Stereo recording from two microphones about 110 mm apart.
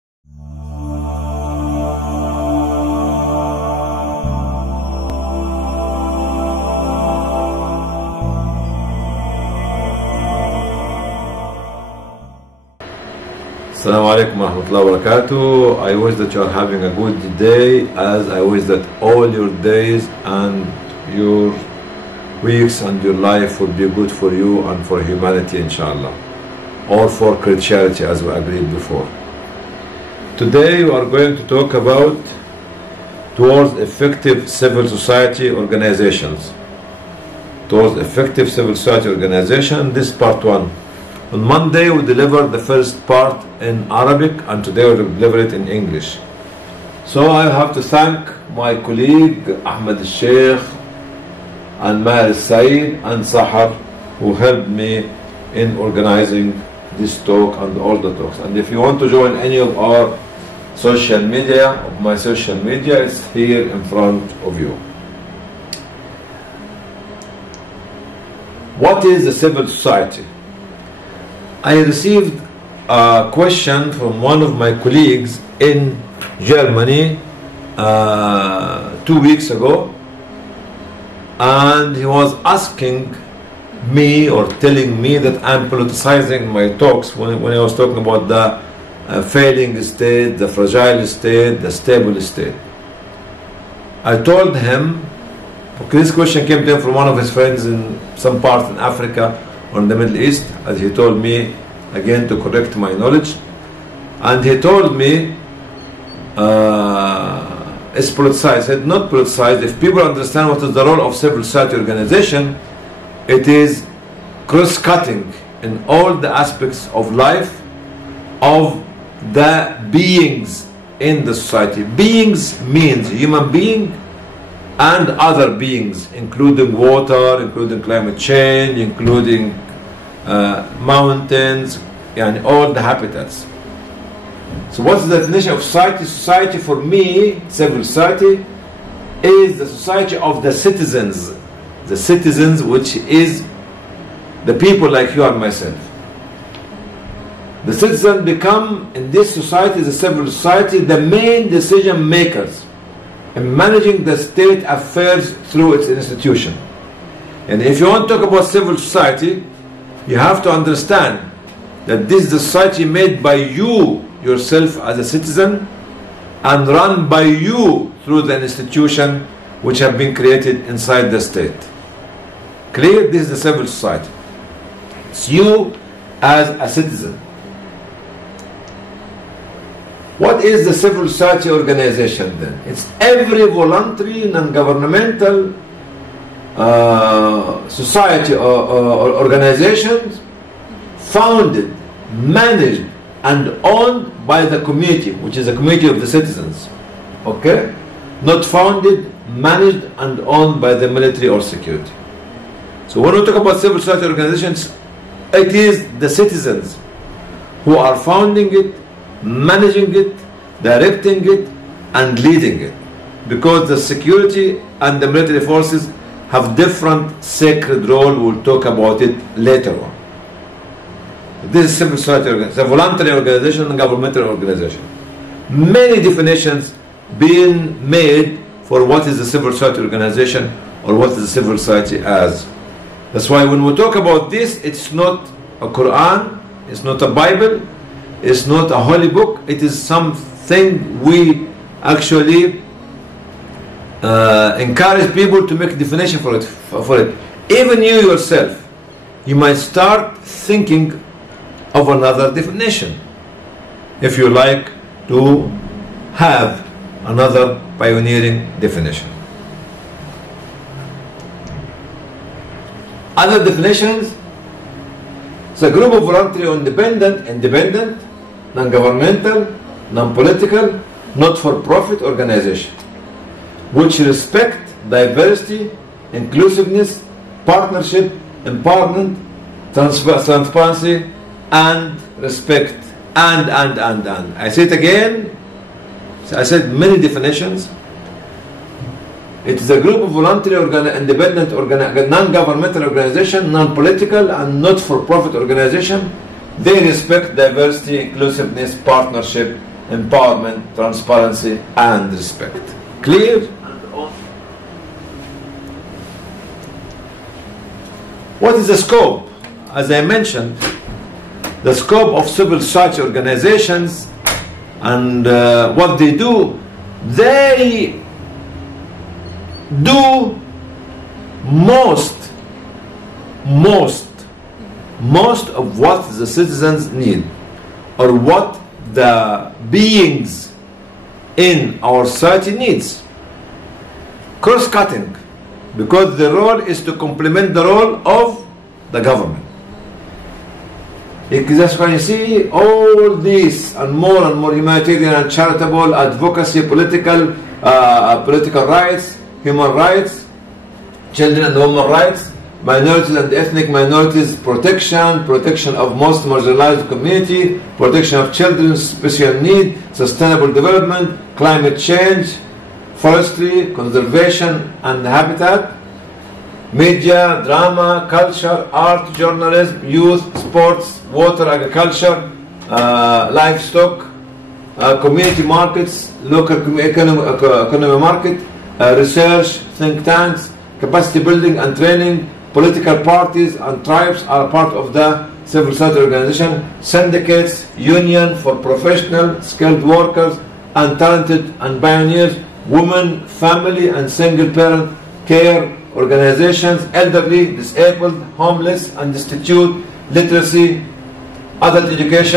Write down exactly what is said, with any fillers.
Assalamu alaikum wa rahmatullahi wa barakatuh. I wish that you are having a good day, as I wish that all your days and your weeks and your life will be good for you and for humanity, inshallah, or for Christianity, as we agreed before. Today we are going to talk about towards effective civil society organizations. Towards effective civil society organization, this part one. On Monday we delivered the first part in Arabic, and today we will deliver it in English. So I have to thank my colleague Ahmed al-Sheikh and Maher al-Said and Sahar, who helped me in organizing this talk and all the talks. And if you want to join any of our social media, of my social media, it's here in front of you. What is the civil society? I received a question from one of my colleagues in Germany uh, two weeks ago, and he was asking me or telling me that I'm politicizing my talks when, when I was talking about the uh, failing state, the fragile state, the stable state. I told him, okay, this question came to him from one of his friends in some part in Africa or in the Middle East, as he told me, again to correct my knowledge, and he told me uh, it's politicized. I said, not politicized. If people understand what is the role of civil society organization, it is cross-cutting in all the aspects of life of the beings in the society. Beings means human being and other beings, including water, including climate change, including uh, mountains, and all the habitats. So what's the definition of society? Society for me, civil society, is the society of the citizens. The citizens, which is the people like you and myself. The citizens become, in this society, the civil society, the main decision makers in managing the state affairs through its institution. And if you want to talk about civil society, you have to understand that this is the society made by you yourself as a citizen and run by you through the institution which have been created inside the state. Clear? This is the civil society. It's you as a citizen. What is the civil society organization then? It's every voluntary, non-governmental uh, society or, or organizations founded, managed and owned by the community, which is the community of the citizens. Okay? Not founded, managed and owned by the military or security. So when we talk about civil society organizations, it is the citizens who are founding it, managing it, directing it and leading it, because the security and the military forces have different sacred role. We'll talk about it later on. This is civil society organization. It's a voluntary organization and governmental organization. Many definitions being made for what is a civil society organization or what is a civil society as. That's why when we talk about this, it's not a Quran, it's not a Bible, it's not a holy book, it is something we actually uh, encourage people to make a definition for it, for it. Even you yourself, you might start thinking of another definition if you like to have another pioneering definition. Other definitions: it's a group of voluntary or independent, independent, non-governmental, non-political, not-for-profit organization which respect diversity, inclusiveness, partnership, empowerment, transparency, and respect. And, and, and, and. I say it again. I said many definitions. It is a group of voluntary, organi independent, organi non-governmental organization, non-political, and not-for-profit organization. They respect diversity, inclusiveness, partnership, empowerment, transparency, and respect. Clear? What is the scope? As I mentioned, the scope of civil society organizations and uh, what they do, they do most, most, most of what the citizens need, or what the beings in our society needs. Cross-cutting, because the role is to complement the role of the government. That's why you see all this and more and more humanitarian and charitable advocacy, political, uh, political rights, human rights, children and women rights, minorities and ethnic minorities protection, protection of most marginalized community, protection of children's special need, sustainable development, climate change, forestry, conservation and habitat, media, drama, culture, art, journalism, youth, sports, water, agriculture, uh, livestock, uh, community markets, local economy, economy market, uh, research, think tanks, capacity building and training, political parties and tribes are part of the civil society organization, syndicates, union for professional, skilled workers, and talented and pioneers, women, family and single parent care organizations, elderly, disabled, homeless and destitute, literacy, adult education,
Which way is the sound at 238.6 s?
5° right (ahead or behind).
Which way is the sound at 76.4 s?
15° left (ahead or behind).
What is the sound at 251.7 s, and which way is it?
Mantra, 5° right (ahead or behind).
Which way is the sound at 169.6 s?
15° right (ahead or behind).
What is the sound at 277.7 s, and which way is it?
A man's voice, 15° right (ahead or behind).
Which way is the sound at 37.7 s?
10° right (ahead or behind).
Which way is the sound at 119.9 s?
Centre (ahead or behind).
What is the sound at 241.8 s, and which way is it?
A man's voice, 5° right (ahead or behind).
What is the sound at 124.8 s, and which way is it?
A man's voice, 10° right (ahead or behind).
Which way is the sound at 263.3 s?
15° right (ahead or behind).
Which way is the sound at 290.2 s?
15° right (ahead or behind).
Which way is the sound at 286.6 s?
10° right (ahead or behind).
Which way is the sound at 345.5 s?
15° right (ahead or behind).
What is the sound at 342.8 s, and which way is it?
A man's voice, 15° left (ahead or behind).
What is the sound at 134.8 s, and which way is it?
A man's voice, 15° right (ahead or behind).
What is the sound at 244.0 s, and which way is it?
Mantra, 5° right (ahead or behind).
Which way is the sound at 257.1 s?
Centre (ahead or behind).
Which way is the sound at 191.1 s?
15° right (ahead or behind).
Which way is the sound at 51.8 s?
15° right (ahead or behind).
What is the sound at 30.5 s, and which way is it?
Speech, 15° right (ahead or behind).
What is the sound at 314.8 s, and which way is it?
Mantra, 5° left (ahead or behind).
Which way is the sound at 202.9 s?
10° right (ahead or behind).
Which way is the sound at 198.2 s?
10° right (ahead or behind).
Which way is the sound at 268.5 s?
15° right (ahead or behind).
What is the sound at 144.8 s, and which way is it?
A man's voice, 5° right (ahead or behind).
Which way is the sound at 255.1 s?
Centre (ahead or behind).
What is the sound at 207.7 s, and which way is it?
A man's voice, 5° right (ahead or behind).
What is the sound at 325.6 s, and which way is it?
A man's voice, 20° right (ahead or behind).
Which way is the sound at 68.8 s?
15° right (ahead or behind).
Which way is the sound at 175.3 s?
15° right (ahead or behind).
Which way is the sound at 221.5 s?
10° right (ahead or behind).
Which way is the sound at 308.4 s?
15° right (ahead or behind).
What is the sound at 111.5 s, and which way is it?
Speech, centre (ahead or behind).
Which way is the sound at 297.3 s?
15° left (ahead or behind).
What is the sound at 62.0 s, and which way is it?
Speech, 15° left (ahead or behind).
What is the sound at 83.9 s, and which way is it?
A man's voice, 10° left (ahead or behind).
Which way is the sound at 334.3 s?
Centre (ahead or behind).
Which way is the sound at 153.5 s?
15° right (ahead or behind).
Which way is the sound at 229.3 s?
10° right (ahead or behind).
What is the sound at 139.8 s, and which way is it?
A man's voice, 15° right (ahead or behind).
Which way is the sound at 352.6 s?
15° right (ahead or behind).